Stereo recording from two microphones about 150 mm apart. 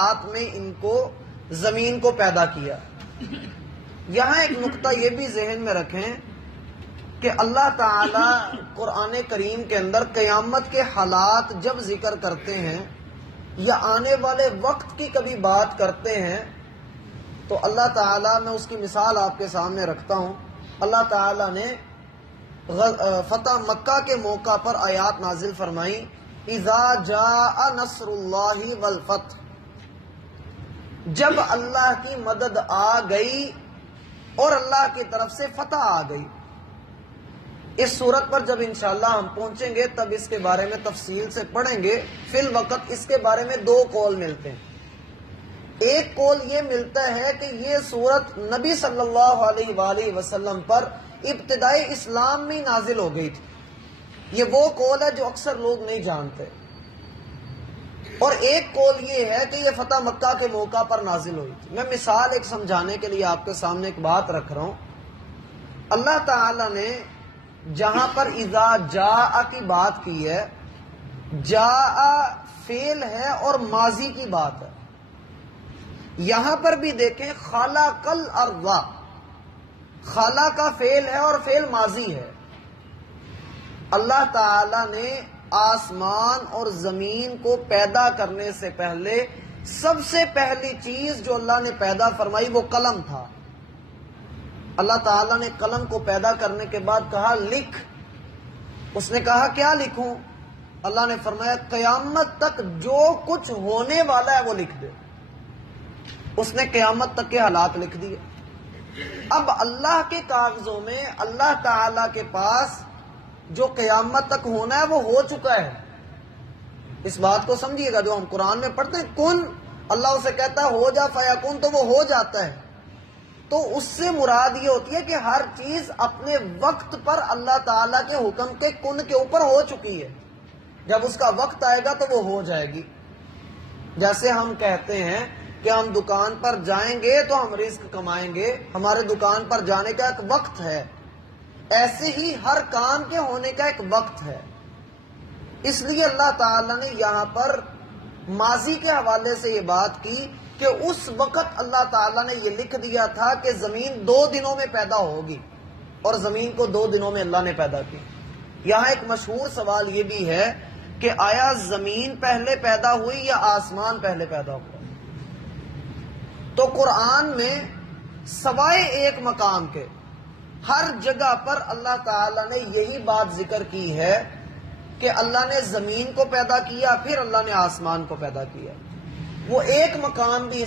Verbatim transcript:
हाथ में इनको जमीन को पैदा किया। यहां एक नुक्ता ये भी जहन में रखें कि अल्लाह ताला कुरान करीम के अंदर क़यामत के हालात जब जिक्र करते हैं या आने वाले वक्त की कभी बात करते हैं तो अल्लाह ताला, मैं उसकी मिसाल आपके सामने रखता हूं। अल्लाह ताला ने फतह मक्का के मौका पर आयात नाजिल फरमाई, इज़ा जाअ नस्रुल्लाहि वल फतह, जब अल्लाह की मदद आ गई और अल्लाह की तरफ से फतह आ गई। इस सूरत पर जब इंशाअल्लाह हम पहुंचेंगे तब इसके बारे में तफसील से पढ़ेंगे। फिल वक्त इसके बारे में दो कौल मिलते हैं। एक कौल ये मिलता है कि ये सूरत नबी सल्लल्लाहु अलैहि वसल्लम पर इब्तिदाई इस्लाम में नाजिल हो गई थी। ये वो कौल है जो अक्सर लोग नहीं जानते। और एक कौल ये है कि ये फतह मक्का के मौका पर नाजिल हुई थी। मैं मिसाल एक समझाने के लिए आपके सामने एक बात रख रहा हूं। अल्लाह ताला ने जहां पर इज़ा जाअ की बात की है, जाअ फेल है और माजी की बात है। यहां पर भी देखें खालाकल अर्ज़ा, खाला का फेल है और फेल माजी है। अल्लाह ताला ने आसमान और जमीन को पैदा करने से पहले सबसे पहली चीज जो अल्लाह ने पैदा फरमाई वो कलम था। अल्लाह ताला ने कलम को पैदा करने के बाद कहा लिख। उसने कहा क्या लिखूं? अल्लाह ने फरमाया कयामत तक जो कुछ होने वाला है वो लिख दे। उसने कयामत तक के हालात लिख दिए। अब अल्लाह के कागजों में अल्लाह ताला के पास जो कयामत तक होना है वो हो चुका है। इस बात को समझिएगा, जो हम कुरान में पढ़ते हैं कुन, अल्लाह उसे कहता है हो जा फयाकुन, तो वो हो जाता है। तो उससे मुराद ये होती है कि हर चीज अपने वक्त पर अल्लाह ताला के हुक्म के कुन के ऊपर हो चुकी है। जब उसका वक्त आएगा तो वो हो जाएगी। जैसे हम कहते हैं कि हम दुकान पर जाएंगे तो हम रिस्क कमाएंगे, हमारे दुकान पर जाने का एक वक्त है। ऐसे ही हर काम के होने का एक वक्त है। इसलिए अल्लाह ताला ने यहां पर माजी के हवाले से ये बात की कि उस वक्त अल्लाह ताला ने ये लिख दिया था कि जमीन दो दिनों में पैदा होगी, और जमीन को दो दिनों में अल्लाह ने पैदा की। यहां एक मशहूर सवाल ये भी है कि आया जमीन पहले पैदा हुई या आसमान पहले पैदा हुआ? तो कुरान में सवाए एक मकाम के हर जगह पर अल्लाह ताला ने यही बात जिक्र की है कि अल्लाह ने जमीन को पैदा किया, फिर अल्लाह ने आसमान को पैदा किया। वो एक मकाम भी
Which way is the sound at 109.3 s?
20° right (ahead or behind).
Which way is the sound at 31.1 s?
25° right (ahead or behind).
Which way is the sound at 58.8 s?
30° right (ahead or behind).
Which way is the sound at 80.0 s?
20° right (ahead or behind).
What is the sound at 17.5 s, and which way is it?
A woman's voice, 25° right (ahead or behind).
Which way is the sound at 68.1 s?
15° right (ahead or behind).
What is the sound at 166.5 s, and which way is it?
A man's voice, 20° right (ahead or behind).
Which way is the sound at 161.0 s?
15° right (ahead or behind).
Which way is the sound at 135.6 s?
25° right (ahead or behind).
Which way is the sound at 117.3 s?
20° right (ahead or behind).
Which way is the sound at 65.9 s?
15° right (ahead or behind).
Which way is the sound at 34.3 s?
15° right (ahead or behind).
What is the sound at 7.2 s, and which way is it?
A woman's voice, 20° right (ahead or behind).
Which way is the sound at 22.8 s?
25° right (ahead or behind).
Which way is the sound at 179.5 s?
25° right (ahead or behind).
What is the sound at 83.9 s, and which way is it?
A woman's voice, 20° right (ahead or behind).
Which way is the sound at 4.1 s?
20° right (ahead or behind).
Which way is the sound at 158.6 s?
20° right (ahead or behind).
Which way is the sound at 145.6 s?
20° right (ahead or behind).